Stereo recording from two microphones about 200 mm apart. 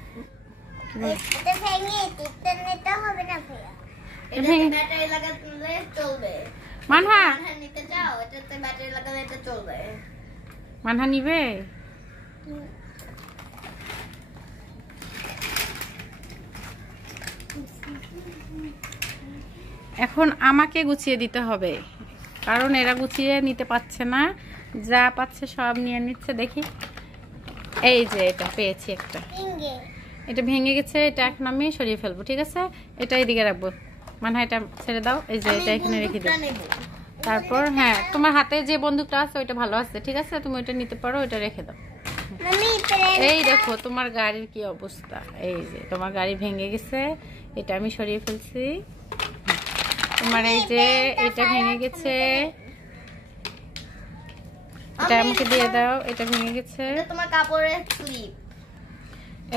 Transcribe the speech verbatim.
এটা ভেঙে তিনটা হবে না ভাইয়া এটা ব্যাটারি লাগালে চলবে মানহা মানহা নিতে যাও এটাতে ব্যাটারি লাগালে এটা চলবে মানহা নিবে এখন আমাকে গুছিয়ে দিতে হবে কারণ এরা গুছিয়ে নিতে পারছে না যা পাচ্ছে সব নিয়ে নিচ্ছে দেখি এই যে এটা পেয়েছি একটা এটা ভেঙে গেছে এটা এখন আমি সরিয়ে ফেলবো ঠিক আছে এটা এইদিকে রাখবো মানে এটা ছেড়ে দাও এই যে এটা এখানে রেখে দাও তারপর হ্যাঁ তোমার হাতে যে বন্দুকটা আছে ওইটা ভালো আছে ঠিক আছে তুমি ওইটা নিতে পারো ওইটা রেখে দাও এই দেখো তোমার গাড়ির কি অবস্থা এই যে তোমার গাড়ি ভেঙে গেছে এটা আমি সরিয়ে ফেলছি তোমার এই যে এটা ভেঙে গেছে এটা আমাকে দিয়ে দাও এটা ভেঙে গেছে এটা তোমার কাপড়ের ক্লিপ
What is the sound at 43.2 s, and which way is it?
Speech, centre (ahead or behind).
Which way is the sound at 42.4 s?
30° right (ahead or behind).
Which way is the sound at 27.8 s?
Centre (ahead or behind).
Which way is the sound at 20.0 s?
5° left (ahead or behind).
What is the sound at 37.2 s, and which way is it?
A woman's voice, centre (ahead or behind).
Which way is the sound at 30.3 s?
Centre (ahead or behind).